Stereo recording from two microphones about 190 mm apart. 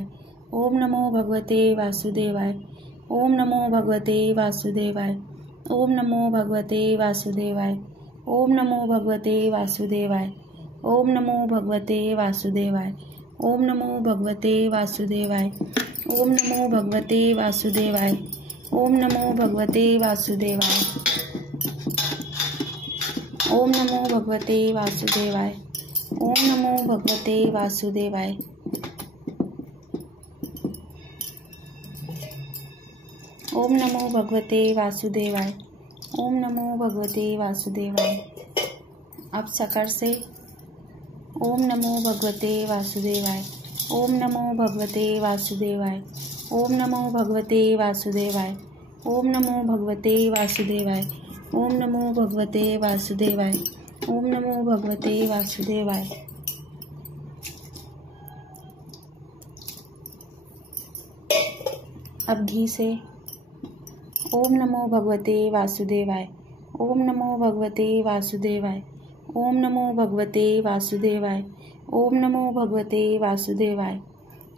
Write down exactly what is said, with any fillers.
ओम नमो भगवते वासुदेवाय। ओम नमो भगवते वासुदेवाय। ओम नमो भगवते वासुदेवाय। ओम नमो भगवते वासुदेवाय। ओम नमो भगवते वासुदेवाय। ओम नमो भगवते वासुदेवाय। ओम नमो भगवते वासुदेवाय। ओम नमो भगवते वासुदेवाय। ओम नमो भगवते वासुदेवाय। ओम नमो भगवते वासुदेवाय। ओम नमो भगवते वासुदेवाय। ओम नमो भगवते वासुदेवाय। अब सकर से ओम नमो भगवते वासुदेवाय। ओम नमो भगवते वासुदेवाय। ओम नमो भगवते वासुदेवाय। ओम नमो भगवते वासुदेवाय। ओम नमो भगवते वासुदेवाय। ओम नमो भगवते वासुदेवाय। अब घी से ओम नमो भगवते वासुदेवाय। ओम नमो भगवते वासुदेवाय। ओम नमो भगवते वासुदेवाय। ओम नमो भगवते वासुदेवाय।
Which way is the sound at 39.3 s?
25° right (ahead or behind).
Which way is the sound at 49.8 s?
25° right (ahead or behind).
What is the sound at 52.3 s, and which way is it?
Speech, 35° right (ahead or behind).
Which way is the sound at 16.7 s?
35° right (ahead or behind).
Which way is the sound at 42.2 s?
30° right (ahead or behind).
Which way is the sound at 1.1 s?
30° right (ahead or behind).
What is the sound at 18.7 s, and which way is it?
Speech, 40° right (ahead or behind).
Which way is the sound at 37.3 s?
25° right (ahead or behind).